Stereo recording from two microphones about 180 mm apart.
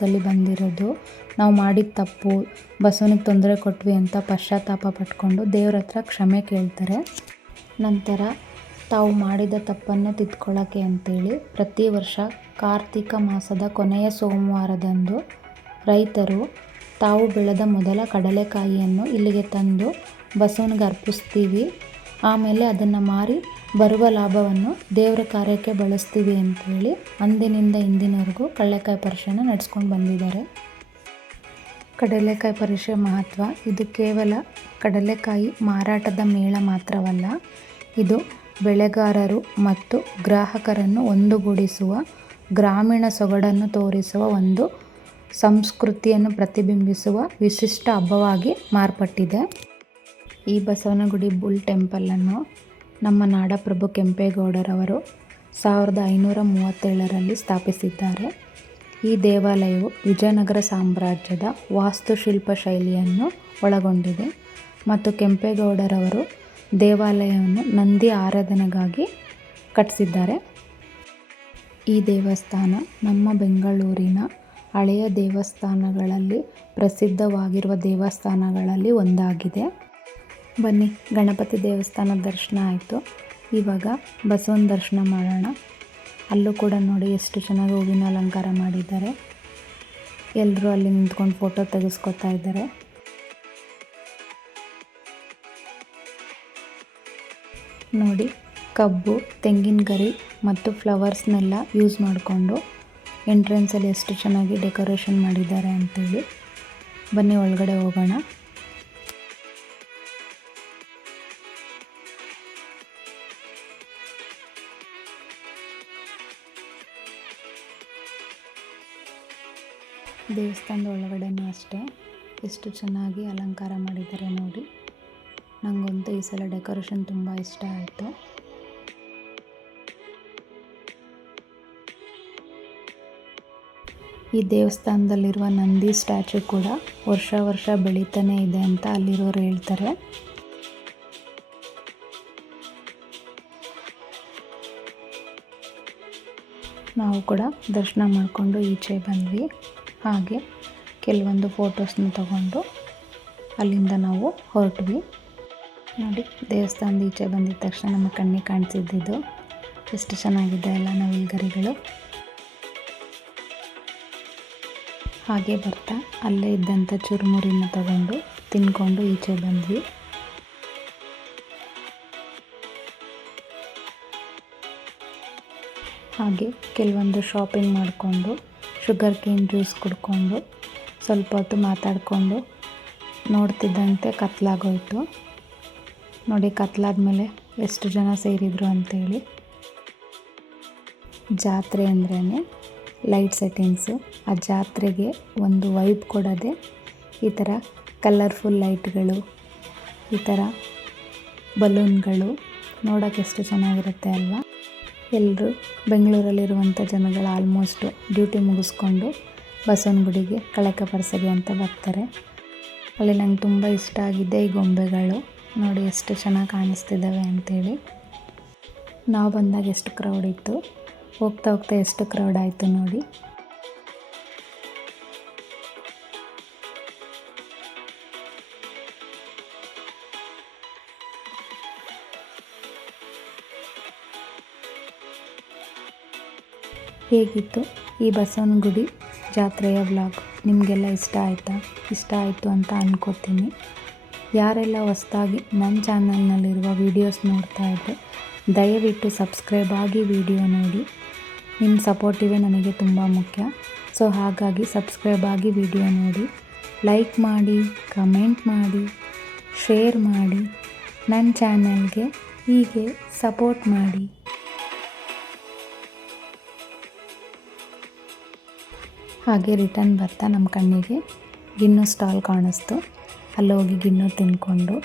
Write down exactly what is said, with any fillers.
ದಲ್ಲಿ ಬಂದಿರೋದು. ನಾವು ಮಾಡಿದ ತಪ್ಪು, ಬಸವನಿಗೆ ತೊಂದರೆ ಕೊಟ್ವಿ ಅಂತ ಪಶ್ಚಾತ್ತಾಪ ಪಟ್ಕೊಂಡು ದೇವ್ರ ಹತ್ರ ಕ್ಷಮೆ ಕೇಳ್ತಾರೆ. ನಂತರ ತಾವು ಮಾಡಿದ ತಪ್ಪನ್ನು ತಿದ್ಕೊಳ್ಳೋಕ್ಕೆ ಅಂತೇಳಿ ಪ್ರತಿ ವರ್ಷ ಕಾರ್ತಿಕ ಮಾಸದ ಕೊನೆಯ ಸೋಮವಾರದಂದು ರೈತರು ತಾವು ಬೆಳೆದ ಮೊದಲ ಕಡಲೆಕಾಯಿಯನ್ನು ಇಲ್ಲಿಗೆ ತಂದು ಬಸವನಿಗೆ ಅರ್ಪಿಸ್ತೀವಿ. ಆಮೇಲೆ ಅದನ್ನು ಮಾರಿ ಬರುವ ಲಾಭವನ್ನು ದೇವರ ಕಾರ್ಯಕ್ಕೆ ಬಳಸ್ತೀವಿ ಅಂಥೇಳಿ ಅಂದಿನಿಂದ ಇಂದಿನವರೆಗೂ ಕಡಲೆಕಾಯಿ ಪರಿಷೆನ ನಡೆಸ್ಕೊಂಡು ಬಂದಿದ್ದಾರೆ. ಕಡಲೆಕಾಯಿ ಪರಿಷೆ ಮಹತ್ವ, ಇದು ಕೇವಲ ಕಡಲೆಕಾಯಿ ಮಾರಾಟದ ಮೇಳ ಮಾತ್ರವಲ್ಲ, ಇದು ಬೆಳೆಗಾರರು ಮತ್ತು ಗ್ರಾಹಕರನ್ನು ಒಂದುಗೂಡಿಸುವ, ಗ್ರಾಮೀಣ ಸೊಗಡನ್ನು ತೋರಿಸುವ, ಒಂದು ಸಂಸ್ಕೃತಿಯನ್ನು ಪ್ರತಿಬಿಂಬಿಸುವ ವಿಶಿಷ್ಟ ಹಬ್ಬವಾಗಿ ಮಾರ್ಪಟ್ಟಿದೆ. ಈ ಬಸವನಗುಡಿ ಬುಲ್ ಟೆಂಪಲನ್ನು ನಮ್ಮ ನಾಡಪ್ರಭು ಕೆಂಪೇಗೌಡರವರು ಸಾವಿರದ ಐನೂರ ಮೂವತ್ತೇಳರಲ್ಲಿ ಸ್ಥಾಪಿಸಿದ್ದಾರೆ. ಈ ದೇವಾಲಯವು ವಿಜಯನಗರ ಸಾಮ್ರಾಜ್ಯದ ವಾಸ್ತುಶಿಲ್ಪ ಶೈಲಿಯನ್ನು ಒಳಗೊಂಡಿದೆ ಮತ್ತು ಕೆಂಪೇಗೌಡರವರು ದೇವಾಲಯವನ್ನು ನಂದಿ ಆರಾಧನೆಗಾಗಿ ಕಟ್ಟಿಸಿದ್ದಾರೆ. ಈ ದೇವಸ್ಥಾನ ನಮ್ಮ ಬೆಂಗಳೂರಿನ ಹಳೆಯ ದೇವಸ್ಥಾನಗಳಲ್ಲಿ ಪ್ರಸಿದ್ಧವಾಗಿರುವ ದೇವಸ್ಥಾನಗಳಲ್ಲಿ ಒಂದಾಗಿದೆ. ಬನ್ನಿ, ಗಣಪತಿ ದೇವಸ್ಥಾನ ದರ್ಶನ ಆಯಿತು. ಇವಾಗ ಬಸವನ ದರ್ಶನ ಮಾಡೋಣ. ಅಲ್ಲೂ ಕೂಡ ನೋಡಿ ಎಷ್ಟು ಚೆನ್ನಾಗಿ ಹೂವಿನ ಅಲಂಕಾರ ಮಾಡಿದ್ದಾರೆ. ಎಲ್ಲರೂ ಅಲ್ಲಿ ನಿಂತ್ಕೊಂಡು ಫೋಟೋ ತೆಗೆಸ್ಕೊತಾ ಇದ್ದಾರೆ. ನೋಡಿ, ಕಬ್ಬು, ತೆಂಗಿನ ಗರಿ ಮತ್ತು ಫ್ಲವರ್ಸ್ನೆಲ್ಲ ಯೂಸ್ ಮಾಡಿಕೊಂಡು ಎಂಟ್ರೆನ್ಸಲ್ಲಿ ಎಷ್ಟು ಚೆನ್ನಾಗಿ ಡೆಕೋರೇಷನ್ ಮಾಡಿದ್ದಾರೆ ಅಂತೇಳಿ. ಬನ್ನಿ ಒಳಗಡೆ ಹೋಗೋಣ. ದೇವಸ್ಥಾನದ ಒಳಗಡೆನೂ ಅಷ್ಟೇ ಎಷ್ಟು ಚೆನ್ನಾಗಿ ಅಲಂಕಾರ ಮಾಡಿದ್ದಾರೆ ನೋಡಿ. ನನಗಂತೂ ಈ ಸಲ ಡೆಕೋರೇಷನ್ ತುಂಬ ಇಷ್ಟ ಆಯಿತು. ಈ ದೇವಸ್ಥಾನದಲ್ಲಿರುವ ನಂದಿ ಸ್ಟ್ಯಾಚು ಕೂಡ ವರ್ಷ ವರ್ಷ ಬೆಳೀತಾನೆ ಇದೆ ಅಂತ ಅಲ್ಲಿರೋರು ಹೇಳ್ತಾರೆ. ನಾವು ಕೂಡ ದರ್ಶನ ಮಾಡಿಕೊಂಡು ಈಚೆ ಬಂದ್ವಿ. ಹಾಗೆ ಕೆಲವೊಂದು ಫೋಟೋಸ್ನ ತಗೊಂಡು ಅಲ್ಲಿಂದ ನಾವು ಹೊರಟ್ವಿ. ನೋಡಿ, ದೇವಸ್ಥಾನದ ಈಚೆ ಬಂದಿದ ತಕ್ಷಣ ನಮ್ಮ ಕಣ್ಣಿಗೆ ಕಾಣಿಸಿದ್ದು ಎಷ್ಟು ಚೆನ್ನಾಗಿದೆ ಅಲ್ಲ ನವಿಲುಗರಿಗಳು. ಹಾಗೆ ಬರ್ತಾ ಅಲ್ಲೇ ಇದ್ದಂಥ ಚುರುಮುರಿನ ತಗೊಂಡು ತಿನ್ಕೊಂಡು ಈಚೆ ಬಂದ್ವಿ. ಹಾಗೆ ಕೆಲವೊಂದು ಶಾಪಿಂಗ್ ಮಾಡಿಕೊಂಡು ಶುಗರ್ ಕೇನ್ ಜ್ಯೂಸ್ ಕುಡ್ಕೊಂಡು ಸ್ವಲ್ಪ ಹೊತ್ತು ಮಾತಾಡಿಕೊಂಡು ನೋಡ್ತಿದ್ದಂತೆ ಕತ್ಲಾಗೋಯ್ತು. ನೋಡಿ, ಕತ್ಲಾದ್ಮೇಲೆ ಎಷ್ಟು ಜನ ಸೇರಿದರು ಅಂತೇಳಿ. ಜಾತ್ರೆ ಅಂದ್ರೇ ಲೈಟ್ ಸೆಟ್ಟಿಂಗ್ಸು. ಆ ಜಾತ್ರೆಗೆ ಒಂದು ವೈಬ್ ಕೊಡೋದೆ ಈ ಥರ ಕಲರ್ಫುಲ್ ಲೈಟ್ಗಳು, ಈ ಥರ ಬಲೂನ್ಗಳು ನೋಡೋಕ್ಕೆ ಎಷ್ಟು ಚೆನ್ನಾಗಿರುತ್ತೆ ಅಲ್ವಾ. ಎಲ್ಲರೂ ಬೆಂಗಳೂರಲ್ಲಿರುವಂಥ ಜನಗಳು ಆಲ್ಮೋಸ್ಟು ಡ್ಯೂಟಿ ಮುಗಿಸ್ಕೊಂಡು ಬಸವನಗುಡಿಗೆ ಕಳಕ ಪರಸಗೆ ಅಂತ ಬರ್ತಾರೆ. ಅಲ್ಲಿ ನಂಗೆ ತುಂಬ ಇಷ್ಟ ಆಗಿದೆ ಈ ಗೊಂಬೆಗಳು. ನೋಡಿ ಎಷ್ಟು ಚೆನ್ನಾಗಿ ಕಾಣಿಸ್ತಿದ್ದಾವೆ ಅಂಥೇಳಿ. ನಾವು ಬಂದಾಗ ಎಷ್ಟು ಕ್ರೌಡ್ ಇತ್ತು, ಹೋಗ್ತಾ ಹೋಗ್ತಾ ಎಷ್ಟು ಕ್ರೌಡ್ ಆಯಿತು ನೋಡಿ. ಹೇಗಿತ್ತು ಈ ಬಸವನಗುಡಿ ಜಾತ್ರೆಯ ವ್ಲಾಗ್? ನಿಮಗೆಲ್ಲ ಇಷ್ಟ ಆಯಿತಾ? ಇಷ್ಟ ಆಯಿತು ಅಂತ ಅಂದ್ಕೋತೀನಿ. ಯಾರೆಲ್ಲ ಹೊಸದಾಗಿ ನನ್ನ ಚಾನಲ್ನಲ್ಲಿರುವ ವೀಡಿಯೋಸ್ ನೋಡ್ತಾ ಇದ್ದರೆ ದಯವಿಟ್ಟು ಸಬ್ಸ್ಕ್ರೈಬ್ ಆಗಿ ವಿಡಿಯೋ ನೋಡಿ. ನಿಮ್ಮ ಸಪೋರ್ಟಿವೇ ನನಗೆ ತುಂಬ ಮುಖ್ಯ. ಸೊ ಹಾಗಾಗಿ ಸಬ್ಸ್ಕ್ರೈಬ್ ಆಗಿ ವಿಡಿಯೋ ನೋಡಿ, ಲೈಕ್ ಮಾಡಿ, ಕಮೆಂಟ್ ಮಾಡಿ, ಶೇರ್ ಮಾಡಿ, ನನ್ನ ಚಾನಲ್ಗೆ ಹೀಗೆ ಸಪೋರ್ಟ್ ಮಾಡಿ. ಹಾಗೆ ರಿಟರ್ನ್ ಬರ್ತಾ ನಮ್ಮ ಕಣ್ಣಿಗೆ ಗಿಣ್ಣು ಸ್ಟಾಲ್ ಕಾಣಿಸ್ತು. ಅಲ್ಲೋಗಿ ಗಿಣ್ಣು ತಿಂದ್ಕೊಂಡು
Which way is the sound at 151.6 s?
40° right (ahead or behind).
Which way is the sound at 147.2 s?
10° left (ahead or behind).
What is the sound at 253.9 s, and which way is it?
Speech, 10° left (ahead or behind).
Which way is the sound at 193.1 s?
15° left (ahead or behind).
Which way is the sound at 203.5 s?
35° right (ahead or behind).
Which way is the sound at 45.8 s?
5° right (ahead or behind).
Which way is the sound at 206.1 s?
15° left (ahead or behind).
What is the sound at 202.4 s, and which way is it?
Music, 35° right (ahead or behind).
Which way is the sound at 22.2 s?
30° right (ahead or behind).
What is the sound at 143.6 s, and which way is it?
Music, 35° right (ahead or behind).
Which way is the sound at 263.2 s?
10° left (ahead or behind).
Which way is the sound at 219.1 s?
10° left (ahead or behind).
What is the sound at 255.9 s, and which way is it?
Speech, 50° right (ahead or behind).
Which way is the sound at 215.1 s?
35° right (ahead or behind).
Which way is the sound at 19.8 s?
55° right (ahead or behind).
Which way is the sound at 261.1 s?
15° left (ahead or behind).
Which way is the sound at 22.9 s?
30° right (ahead or behind).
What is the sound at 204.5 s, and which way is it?
Music, 35° right (ahead or behind).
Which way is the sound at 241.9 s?
10° left (ahead or behind).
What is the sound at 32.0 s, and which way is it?
Speech, 5° left (ahead or behind).